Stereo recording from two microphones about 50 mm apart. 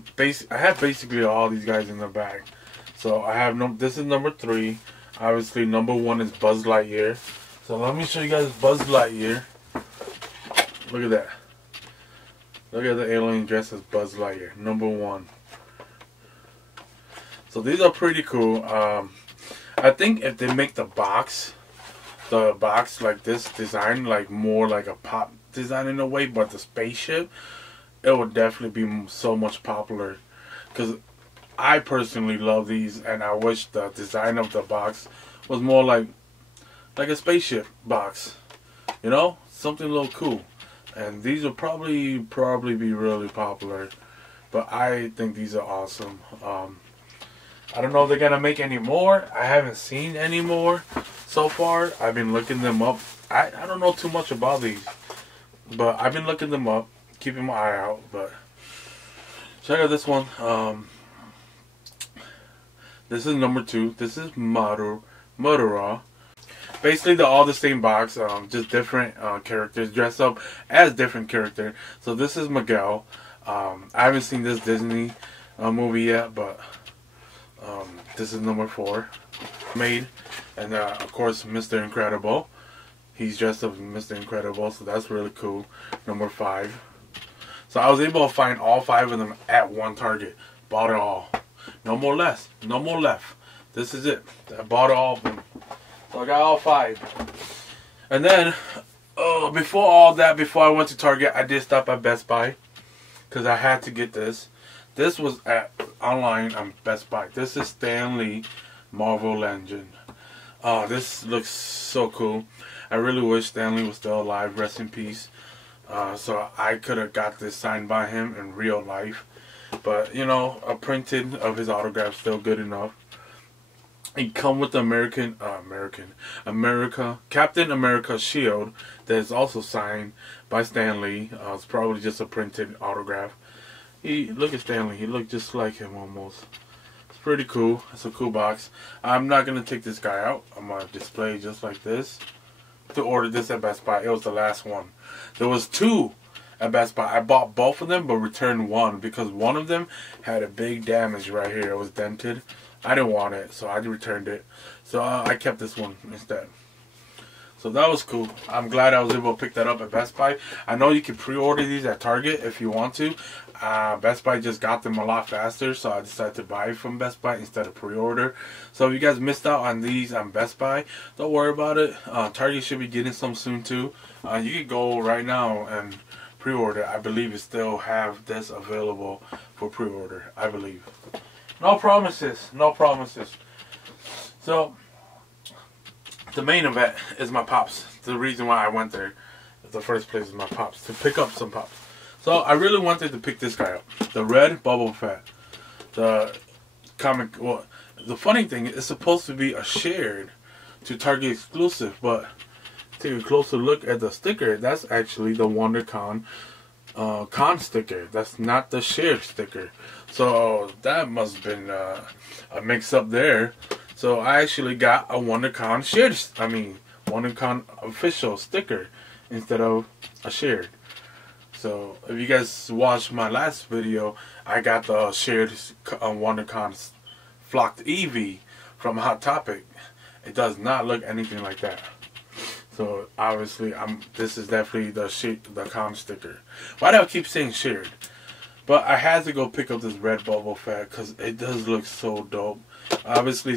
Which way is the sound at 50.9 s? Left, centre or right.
Centre.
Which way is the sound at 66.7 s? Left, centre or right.
Centre.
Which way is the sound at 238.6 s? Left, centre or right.
Centre.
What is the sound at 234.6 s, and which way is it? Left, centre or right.
Speech, centre.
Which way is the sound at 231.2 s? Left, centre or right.
Right.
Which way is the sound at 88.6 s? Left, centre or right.
Centre.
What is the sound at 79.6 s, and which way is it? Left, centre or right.
Speech, centre.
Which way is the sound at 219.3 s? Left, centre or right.
Right.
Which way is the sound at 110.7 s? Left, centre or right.
Centre.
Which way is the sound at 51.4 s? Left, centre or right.
Centre.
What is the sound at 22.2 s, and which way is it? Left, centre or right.
Speech, centre.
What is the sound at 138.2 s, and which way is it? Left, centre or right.
Speech, centre.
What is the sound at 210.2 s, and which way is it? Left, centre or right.
Speech, centre.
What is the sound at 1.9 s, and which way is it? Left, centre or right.
Speech, centre.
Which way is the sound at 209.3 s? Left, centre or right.
Centre.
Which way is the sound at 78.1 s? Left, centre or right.
Centre.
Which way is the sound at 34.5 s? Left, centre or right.
Right.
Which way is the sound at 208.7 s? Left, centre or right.
Right.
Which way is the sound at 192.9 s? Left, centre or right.
Centre.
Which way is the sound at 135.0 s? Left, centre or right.
Centre.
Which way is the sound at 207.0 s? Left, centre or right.
Right.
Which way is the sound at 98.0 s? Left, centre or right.
Centre.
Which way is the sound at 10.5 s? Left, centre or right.
Centre.